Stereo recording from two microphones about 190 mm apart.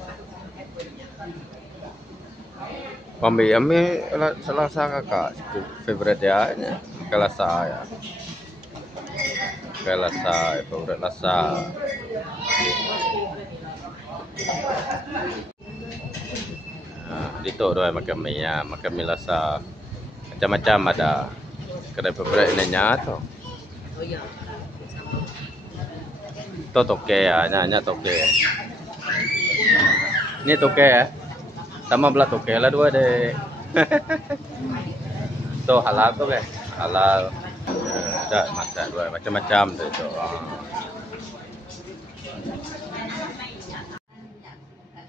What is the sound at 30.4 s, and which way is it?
Speech, 10° right (ahead or behind).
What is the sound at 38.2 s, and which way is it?
Speech, 5° right (ahead or behind).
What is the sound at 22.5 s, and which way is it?
Speech, 10° left (ahead or behind).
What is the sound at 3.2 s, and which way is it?
Speech, 5° left (ahead or behind).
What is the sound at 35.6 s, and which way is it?
Speech, 10° right (ahead or behind).